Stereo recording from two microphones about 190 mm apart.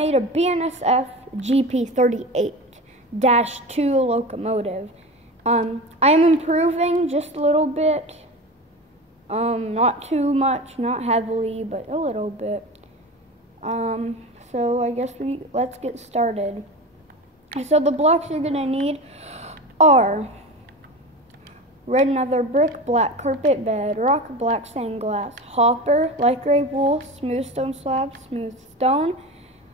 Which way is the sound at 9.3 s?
35° right (ahead or behind).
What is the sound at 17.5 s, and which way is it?
A woman's voice, 35° right (ahead or behind).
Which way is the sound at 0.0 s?
35° right (ahead or behind).